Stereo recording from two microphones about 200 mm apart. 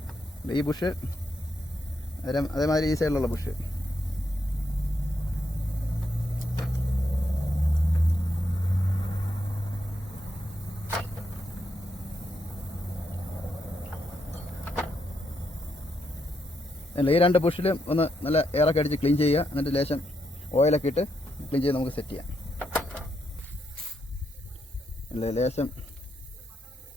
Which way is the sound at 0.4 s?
20° left (ahead or behind).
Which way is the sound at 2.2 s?
20° left (ahead or behind).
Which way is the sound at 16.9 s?
25° left (ahead or behind).